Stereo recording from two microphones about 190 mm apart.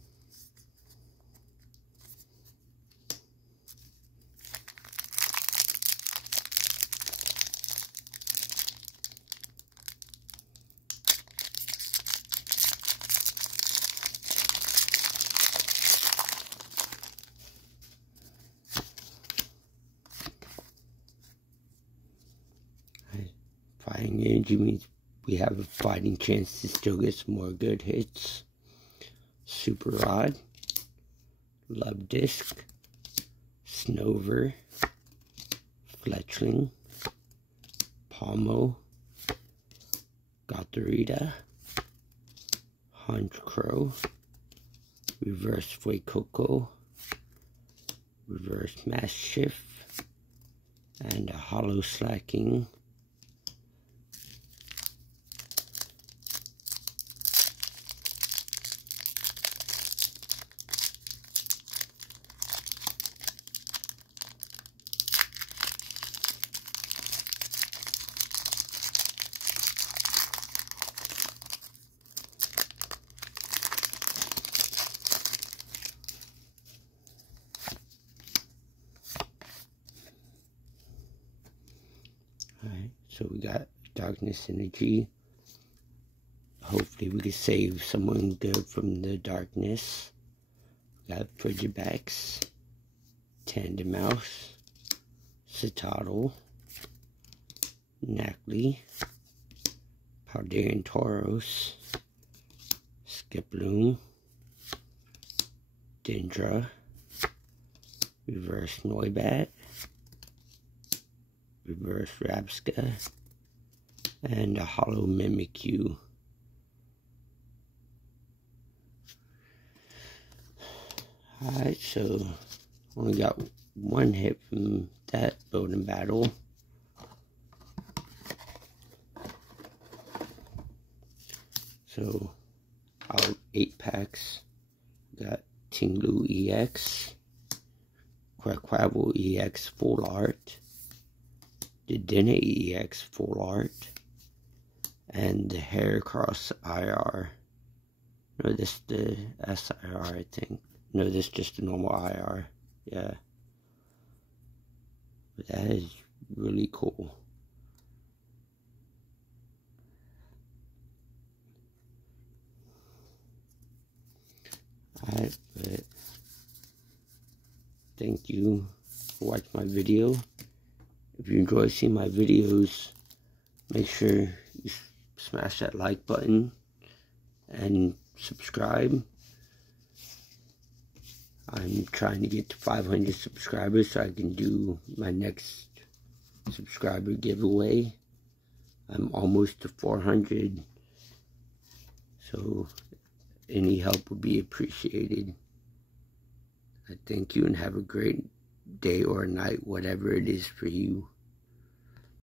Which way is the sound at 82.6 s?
25° right (ahead or behind).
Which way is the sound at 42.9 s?
35° right (ahead or behind).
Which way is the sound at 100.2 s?
40° right (ahead or behind).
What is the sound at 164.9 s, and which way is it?
Dog, 30° right (ahead or behind).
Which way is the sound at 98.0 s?
35° right (ahead or behind).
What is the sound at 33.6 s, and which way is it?
Speech, 40° right (ahead or behind).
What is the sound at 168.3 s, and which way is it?
Speech, 30° right (ahead or behind).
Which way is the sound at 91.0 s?
30° right (ahead or behind).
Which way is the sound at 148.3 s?
25° right (ahead or behind).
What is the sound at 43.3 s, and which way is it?
Speech, 40° right (ahead or behind).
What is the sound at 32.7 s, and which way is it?
Tearing, 30° left (ahead or behind).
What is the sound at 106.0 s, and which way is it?
Speech, 40° right (ahead or behind).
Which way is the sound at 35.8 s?
35° right (ahead or behind).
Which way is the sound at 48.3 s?
35° right (ahead or behind).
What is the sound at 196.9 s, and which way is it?
Speech, 15° right (ahead or behind).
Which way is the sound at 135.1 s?
25° right (ahead or behind).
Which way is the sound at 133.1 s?
20° right (ahead or behind).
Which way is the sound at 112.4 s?
35° right (ahead or behind).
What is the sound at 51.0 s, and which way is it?
Speech, 35° right (ahead or behind).